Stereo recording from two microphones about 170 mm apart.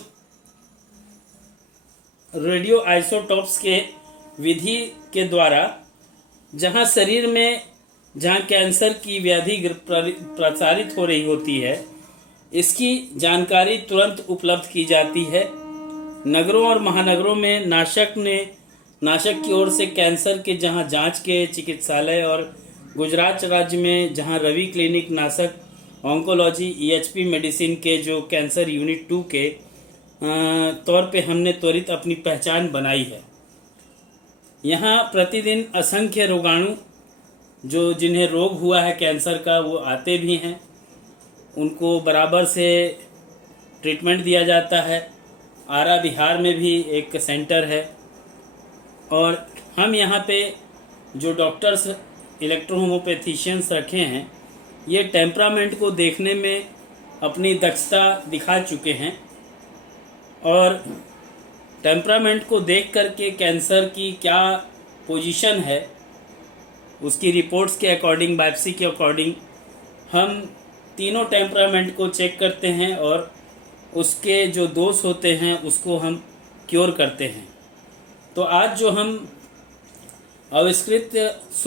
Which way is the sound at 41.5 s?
45° left (ahead or behind).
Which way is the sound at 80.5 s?
40° left (ahead or behind).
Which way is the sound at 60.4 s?
50° left (ahead or behind).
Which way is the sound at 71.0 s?
45° left (ahead or behind).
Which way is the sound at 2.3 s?
60° left (ahead or behind).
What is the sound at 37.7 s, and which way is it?
Speech, 45° left (ahead or behind).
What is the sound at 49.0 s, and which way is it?
Speech, 55° left (ahead or behind).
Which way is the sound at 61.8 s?
55° left (ahead or behind).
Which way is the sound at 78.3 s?
40° left (ahead or behind).